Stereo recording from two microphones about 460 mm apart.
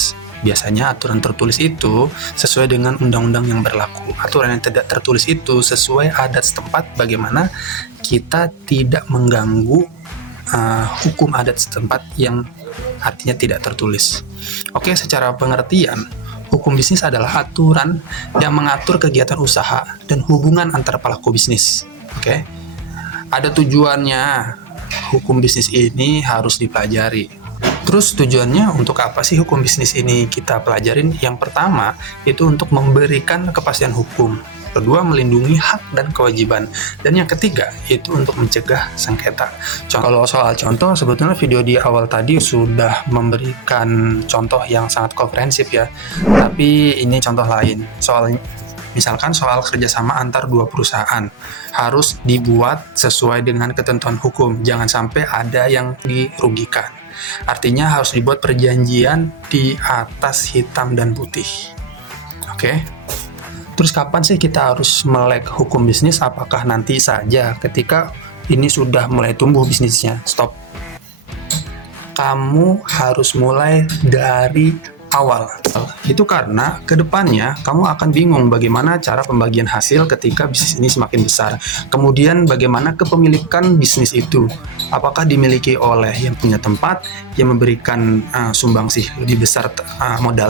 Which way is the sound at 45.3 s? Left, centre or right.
Left.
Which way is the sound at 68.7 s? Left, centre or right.
Left.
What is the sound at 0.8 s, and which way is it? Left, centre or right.
Speech, left.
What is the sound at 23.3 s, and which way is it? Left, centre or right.
Speech, left.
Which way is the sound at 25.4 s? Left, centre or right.
Left.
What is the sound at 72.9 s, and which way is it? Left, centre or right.
Speech, left.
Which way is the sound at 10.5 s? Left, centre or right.
Left.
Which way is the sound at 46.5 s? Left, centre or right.
Left.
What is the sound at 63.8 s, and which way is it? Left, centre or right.
Speech, left.